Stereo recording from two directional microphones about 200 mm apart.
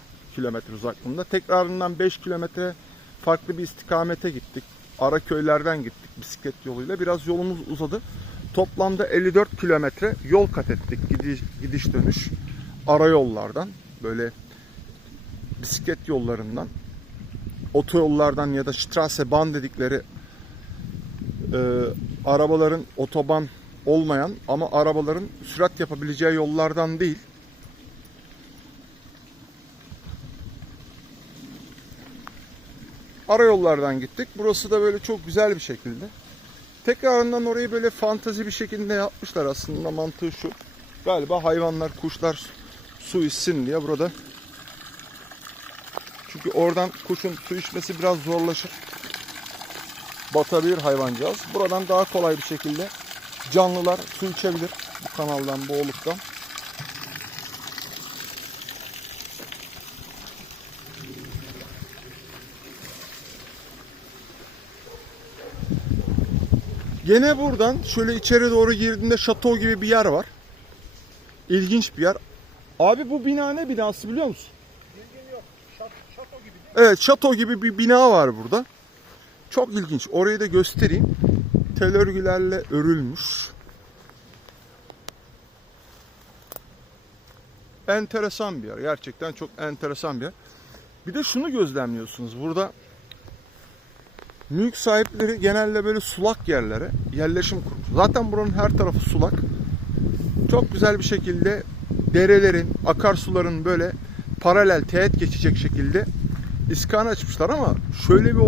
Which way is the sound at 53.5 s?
10° right (ahead or behind).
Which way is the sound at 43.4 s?
Centre (ahead or behind).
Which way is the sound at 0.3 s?
15° left (ahead or behind).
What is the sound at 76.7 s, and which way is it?
Speech, 15° right (ahead or behind).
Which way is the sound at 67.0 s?
20° right (ahead or behind).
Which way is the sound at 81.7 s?
15° right (ahead or behind).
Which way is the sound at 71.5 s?
20° right (ahead or behind).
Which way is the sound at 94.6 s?
10° right (ahead or behind).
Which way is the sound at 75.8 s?
50° right (ahead or behind).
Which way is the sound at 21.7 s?
20° right (ahead or behind).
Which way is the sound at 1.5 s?
25° left (ahead or behind).